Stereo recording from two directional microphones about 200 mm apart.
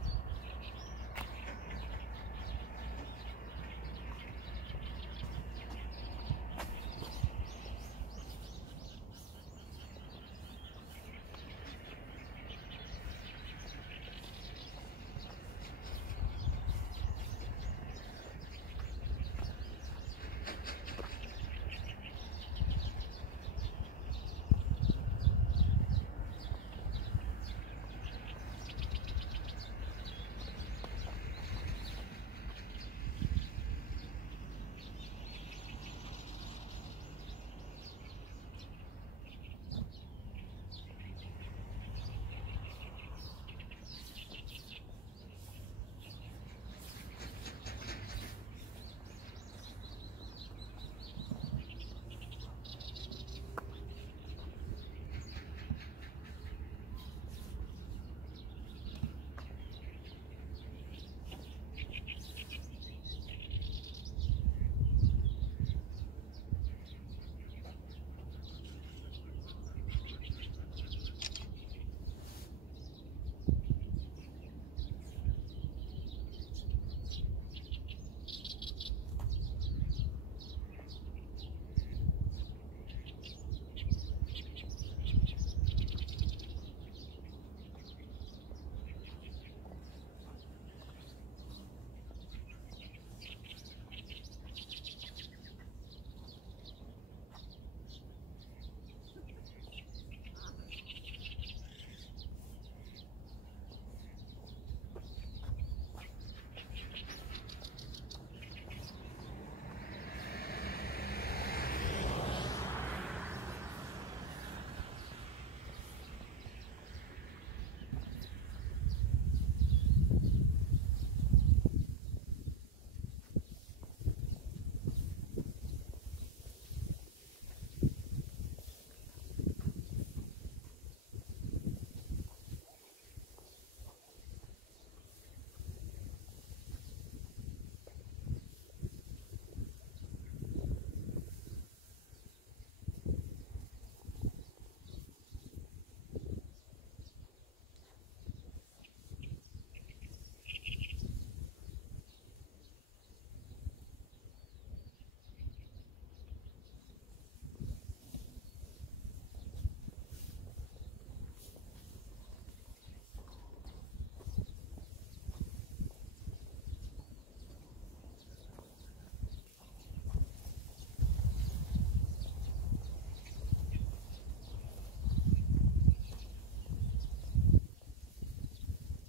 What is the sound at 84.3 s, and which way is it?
Bird, 25° right (ahead or behind).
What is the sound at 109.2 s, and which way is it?
Vehicle, 40° left (ahead or behind).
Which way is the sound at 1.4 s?
45° left (ahead or behind).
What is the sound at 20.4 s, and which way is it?
Train, 45° left (ahead or behind).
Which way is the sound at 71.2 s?
40° left (ahead or behind).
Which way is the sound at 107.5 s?
45° right (ahead or behind).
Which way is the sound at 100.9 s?
Centre (ahead or behind).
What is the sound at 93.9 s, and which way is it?
Bird, 40° right (ahead or behind).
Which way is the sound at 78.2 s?
25° left (ahead or behind).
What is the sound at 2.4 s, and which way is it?
Train, 45° left (ahead or behind).